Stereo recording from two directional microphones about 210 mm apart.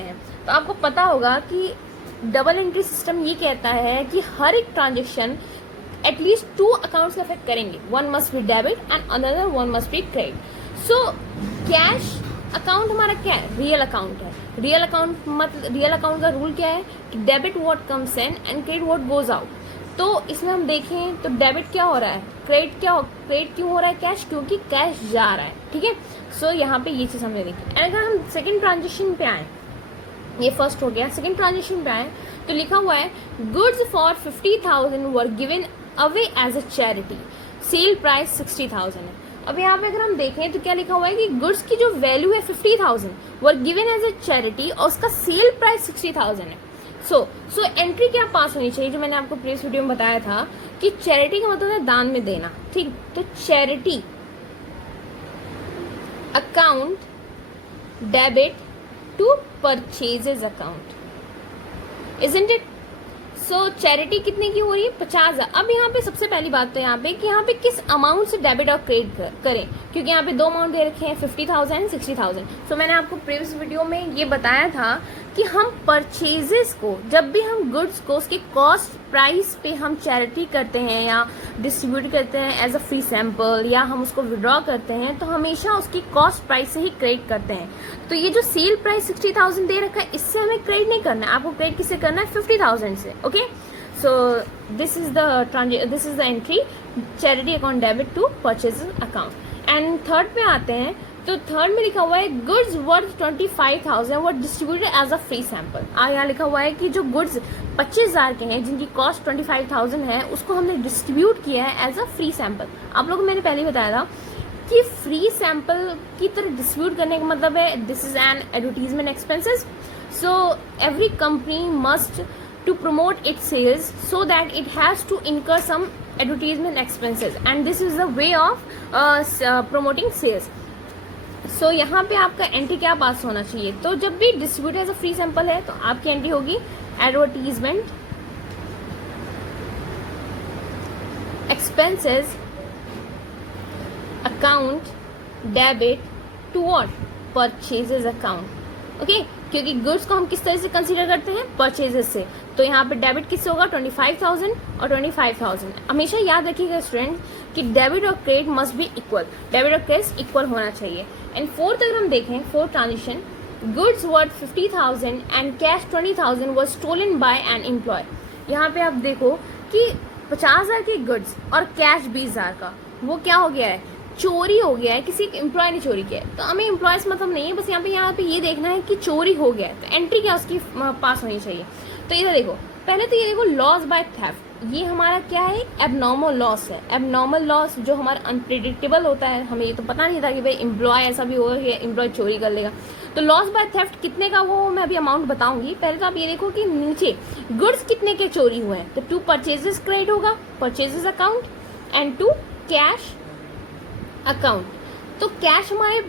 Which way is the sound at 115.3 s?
20° left (ahead or behind).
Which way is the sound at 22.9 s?
20° left (ahead or behind).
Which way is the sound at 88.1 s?
50° left (ahead or behind).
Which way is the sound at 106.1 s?
10° left (ahead or behind).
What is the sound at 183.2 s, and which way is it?
A woman's voice, 25° left (ahead or behind).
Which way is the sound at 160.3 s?
15° left (ahead or behind).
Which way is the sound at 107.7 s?
15° left (ahead or behind).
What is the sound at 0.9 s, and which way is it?
A woman's voice, 15° left (ahead or behind).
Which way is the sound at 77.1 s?
15° left (ahead or behind).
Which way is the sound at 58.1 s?
20° left (ahead or behind).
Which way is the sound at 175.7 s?
25° left (ahead or behind).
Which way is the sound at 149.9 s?
20° left (ahead or behind).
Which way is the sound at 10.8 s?
20° left (ahead or behind).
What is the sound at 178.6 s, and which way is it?
A woman's voice, 20° left (ahead or behind).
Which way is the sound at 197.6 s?
20° left (ahead or behind).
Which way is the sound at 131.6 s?
20° left (ahead or behind).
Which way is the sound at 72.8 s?
10° left (ahead or behind).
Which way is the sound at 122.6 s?
20° left (ahead or behind).